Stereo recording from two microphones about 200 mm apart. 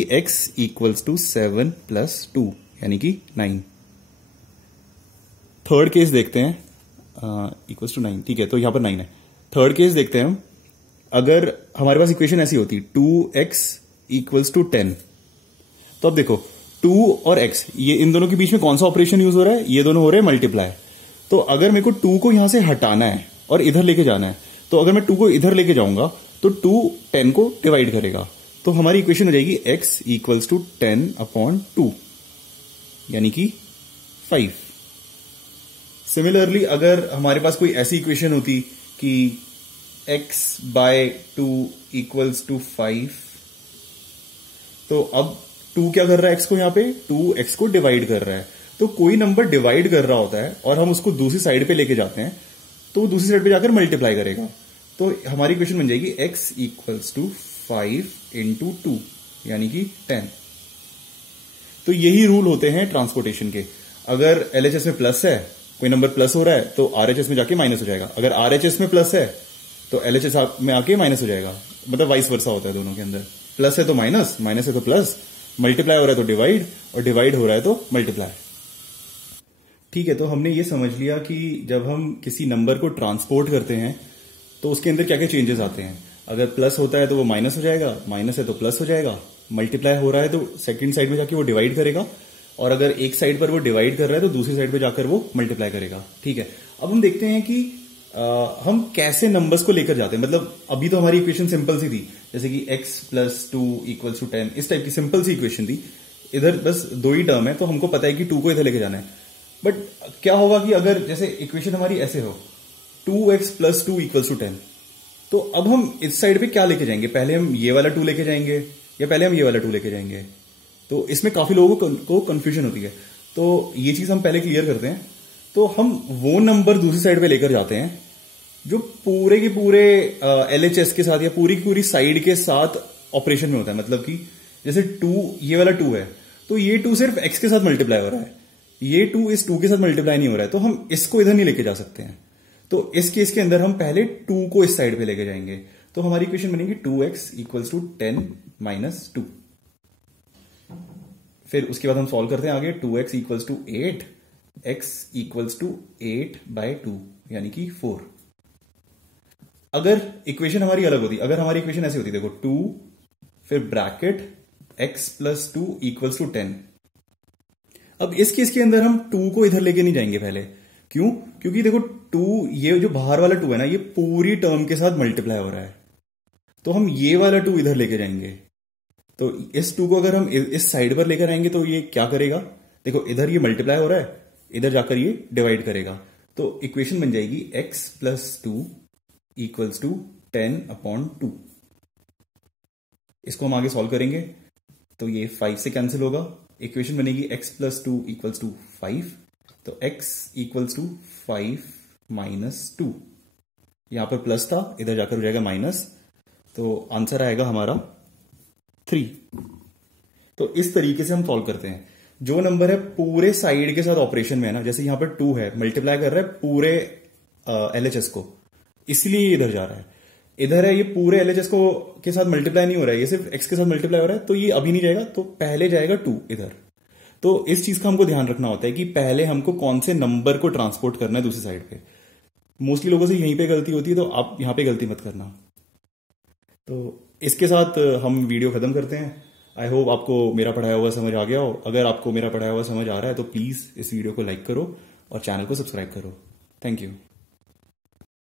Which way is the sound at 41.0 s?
50° left (ahead or behind).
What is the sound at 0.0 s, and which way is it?
Speech, 40° left (ahead or behind).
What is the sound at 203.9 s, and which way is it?
A man's voice, 50° left (ahead or behind).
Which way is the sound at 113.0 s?
50° left (ahead or behind).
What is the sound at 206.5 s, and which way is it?
A man's voice, 50° left (ahead or behind).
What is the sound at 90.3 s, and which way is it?
Speech, 40° left (ahead or behind).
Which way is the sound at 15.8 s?
40° left (ahead or behind).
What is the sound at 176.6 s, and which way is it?
Speech, 45° left (ahead or behind).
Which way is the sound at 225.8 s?
40° left (ahead or behind).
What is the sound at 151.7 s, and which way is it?
Speech, 55° left (ahead or behind).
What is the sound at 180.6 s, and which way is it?
Speech, 45° left (ahead or behind).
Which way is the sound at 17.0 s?
45° left (ahead or behind).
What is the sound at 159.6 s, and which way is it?
Speech, 55° left (ahead or behind).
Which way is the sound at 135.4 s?
50° left (ahead or behind).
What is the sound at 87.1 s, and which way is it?
A man's voice, 35° left (ahead or behind).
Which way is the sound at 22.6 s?
40° left (ahead or behind).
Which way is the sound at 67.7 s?
35° left (ahead or behind).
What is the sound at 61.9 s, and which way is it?
Speech, 40° left (ahead or behind).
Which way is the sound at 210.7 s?
35° left (ahead or behind).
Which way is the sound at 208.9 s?
35° left (ahead or behind).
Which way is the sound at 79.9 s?
50° left (ahead or behind).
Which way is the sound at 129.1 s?
50° left (ahead or behind).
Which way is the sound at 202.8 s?
55° left (ahead or behind).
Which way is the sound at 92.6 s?
50° left (ahead or behind).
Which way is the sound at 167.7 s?
45° left (ahead or behind).